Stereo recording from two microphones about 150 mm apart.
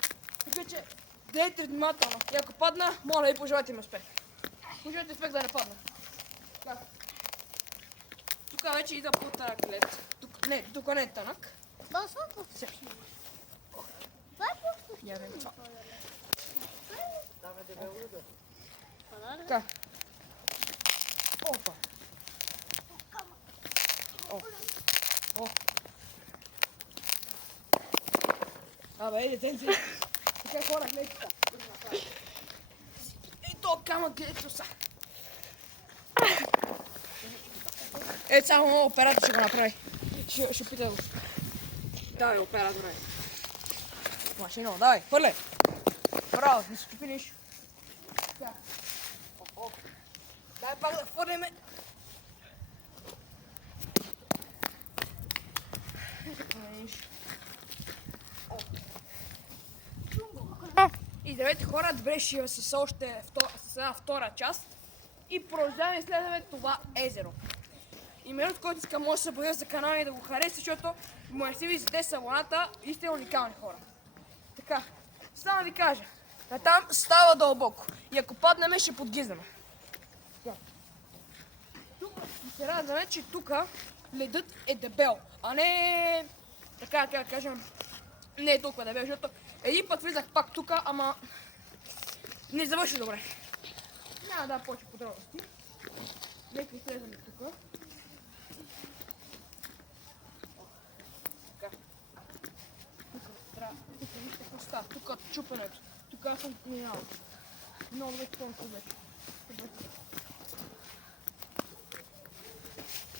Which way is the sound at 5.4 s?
75° left (ahead or behind).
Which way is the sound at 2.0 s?
65° left (ahead or behind).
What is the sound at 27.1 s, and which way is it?
Crunch, 75° left (ahead or behind).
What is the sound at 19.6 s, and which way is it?
Crumpling, 90° left.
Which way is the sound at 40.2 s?
35° right (ahead or behind).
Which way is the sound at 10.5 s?
25° right (ahead or behind).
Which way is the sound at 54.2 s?
10° left (ahead or behind).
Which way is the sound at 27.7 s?
60° left (ahead or behind).